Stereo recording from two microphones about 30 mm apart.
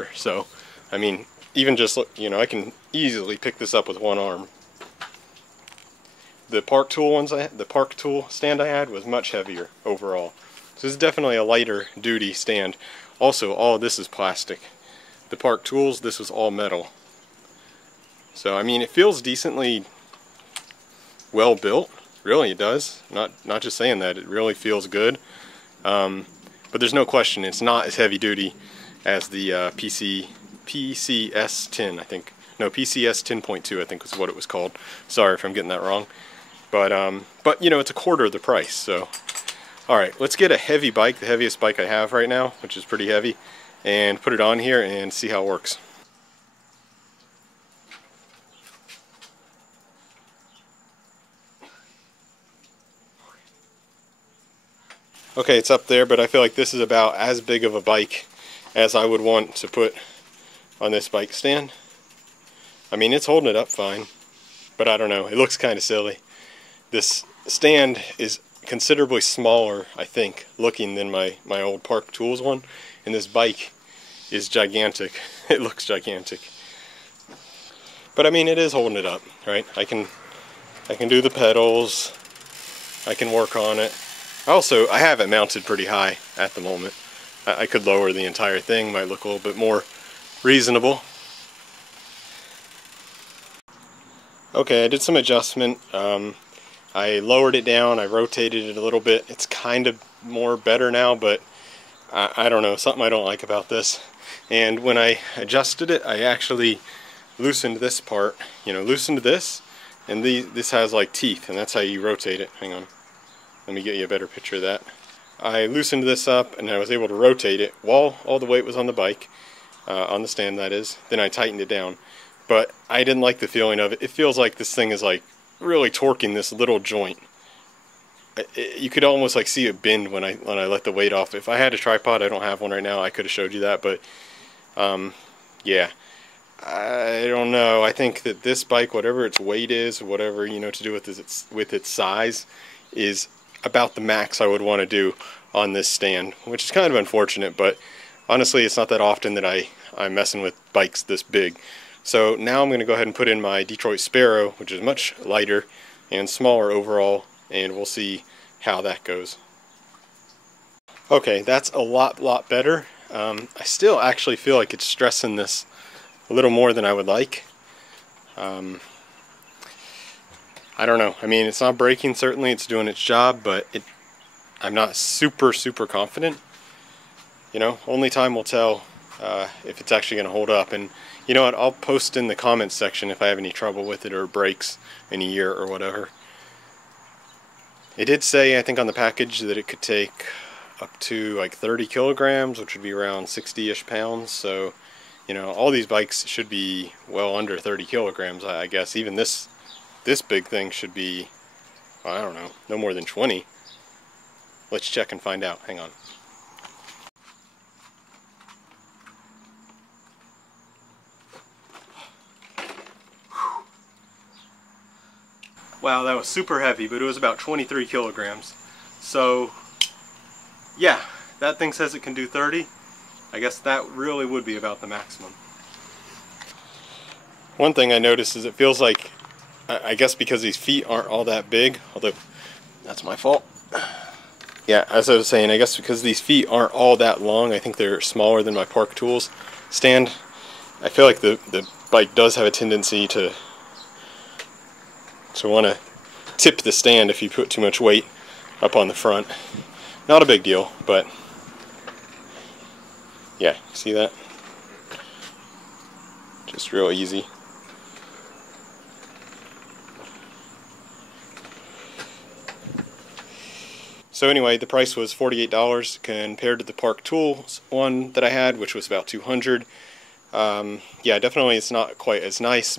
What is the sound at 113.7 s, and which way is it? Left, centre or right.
Speech, centre.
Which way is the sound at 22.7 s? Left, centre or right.
Centre.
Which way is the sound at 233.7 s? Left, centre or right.
Left.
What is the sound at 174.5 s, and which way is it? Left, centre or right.
Speech, centre.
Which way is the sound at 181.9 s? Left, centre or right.
Centre.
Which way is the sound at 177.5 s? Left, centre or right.
Centre.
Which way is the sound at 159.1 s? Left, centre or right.
Centre.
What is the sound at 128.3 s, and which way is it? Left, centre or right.
Speech, centre.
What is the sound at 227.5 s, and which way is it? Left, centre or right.
Speech, centre.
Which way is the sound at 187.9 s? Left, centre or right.
Centre.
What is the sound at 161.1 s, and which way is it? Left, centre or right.
Speech, centre.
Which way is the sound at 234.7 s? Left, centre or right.
Centre.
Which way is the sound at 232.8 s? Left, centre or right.
Centre.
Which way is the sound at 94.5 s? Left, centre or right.
Centre.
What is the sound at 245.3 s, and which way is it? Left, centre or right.
Speech, centre.